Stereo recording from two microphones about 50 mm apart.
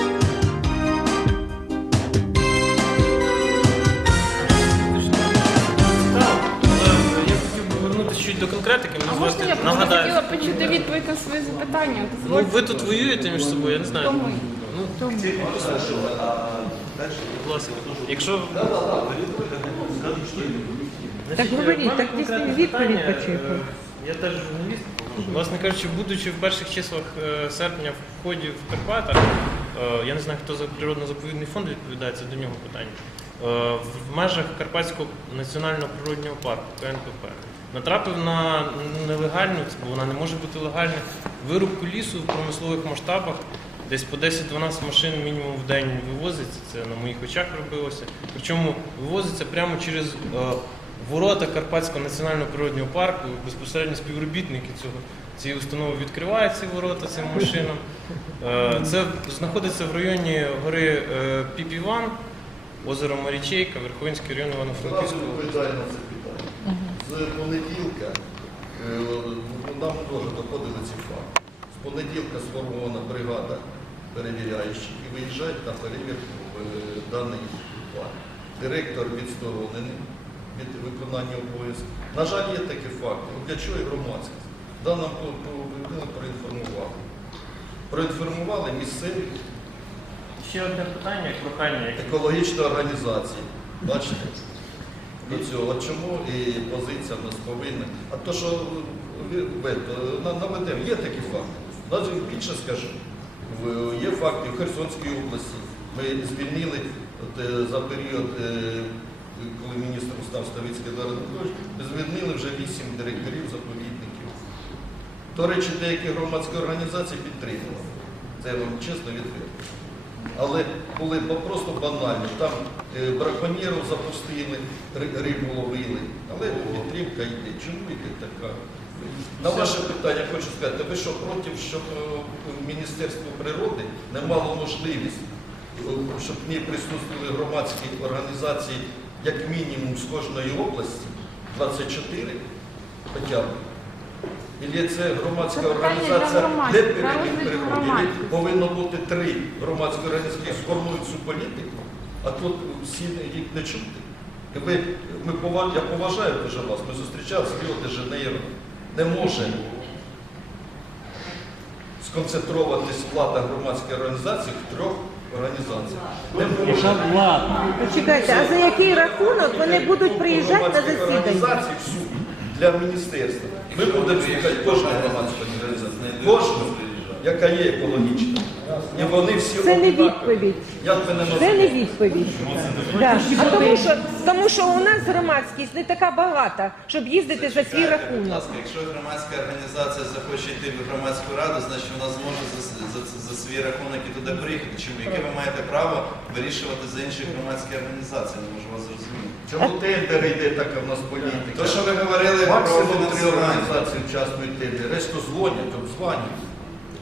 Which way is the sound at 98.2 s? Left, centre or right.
Centre.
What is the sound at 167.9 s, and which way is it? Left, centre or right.
Speech, right.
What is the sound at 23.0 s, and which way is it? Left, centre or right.
A man's voice, right.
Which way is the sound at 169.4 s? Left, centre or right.
Right.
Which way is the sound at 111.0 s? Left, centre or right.
Centre.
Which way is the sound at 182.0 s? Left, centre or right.
Right.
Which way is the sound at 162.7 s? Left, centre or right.
Centre.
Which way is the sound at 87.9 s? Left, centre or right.
Centre.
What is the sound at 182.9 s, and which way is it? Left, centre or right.
Speech, right.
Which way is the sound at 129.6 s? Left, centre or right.
Centre.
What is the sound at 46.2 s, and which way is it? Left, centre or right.
Speech, centre.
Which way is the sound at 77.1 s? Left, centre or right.
Centre.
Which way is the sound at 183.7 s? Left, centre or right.
Right.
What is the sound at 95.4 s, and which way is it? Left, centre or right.
A man's voice, centre.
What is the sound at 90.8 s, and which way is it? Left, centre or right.
Speech, right.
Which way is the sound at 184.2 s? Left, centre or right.
Right.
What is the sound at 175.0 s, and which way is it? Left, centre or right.
A man's voice, right.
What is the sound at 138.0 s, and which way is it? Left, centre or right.
A man's voice, centre.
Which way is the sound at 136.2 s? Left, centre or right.
Centre.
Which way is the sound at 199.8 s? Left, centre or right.
Centre.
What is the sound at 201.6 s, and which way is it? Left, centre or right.
Speech, centre.